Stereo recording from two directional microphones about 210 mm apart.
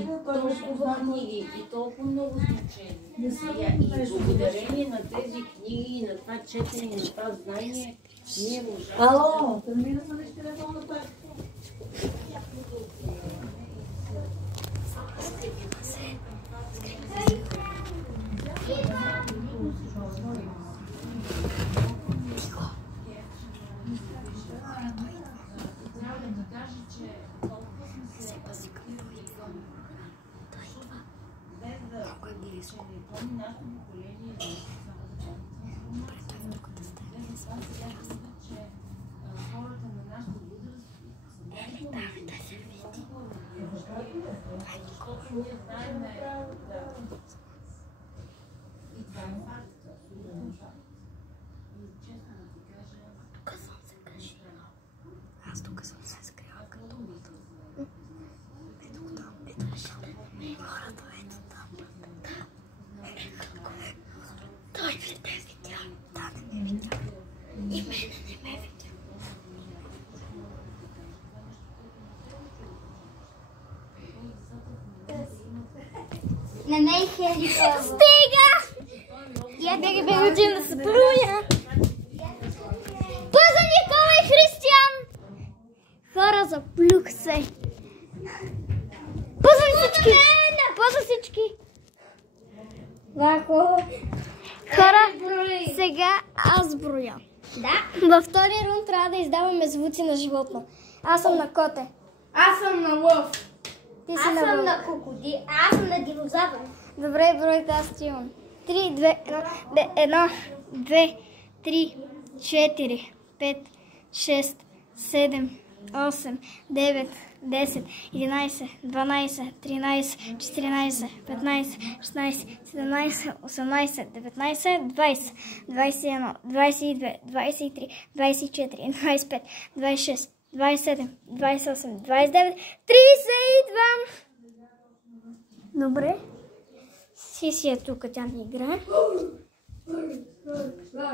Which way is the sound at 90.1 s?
25° right (ahead or behind).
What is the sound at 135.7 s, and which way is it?
Speech, 5° right (ahead or behind).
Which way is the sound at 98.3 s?
20° right (ahead or behind).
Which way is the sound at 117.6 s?
10° right (ahead or behind).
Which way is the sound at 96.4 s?
20° right (ahead or behind).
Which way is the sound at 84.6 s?
5° right (ahead or behind).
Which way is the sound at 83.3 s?
30° right (ahead or behind).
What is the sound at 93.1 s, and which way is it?
A child's voice, 20° right (ahead or behind).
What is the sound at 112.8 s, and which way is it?
A woman's voice, 35° right (ahead or behind).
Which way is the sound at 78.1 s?
30° right (ahead or behind).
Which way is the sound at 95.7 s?
5° right (ahead or behind).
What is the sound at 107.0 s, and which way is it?
A child's voice, 10° right (ahead or behind).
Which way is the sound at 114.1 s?
5° right (ahead or behind).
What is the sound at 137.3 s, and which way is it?
A woman's voice, 5° right (ahead or behind).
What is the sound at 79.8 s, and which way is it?
A child's voice, 25° right (ahead or behind).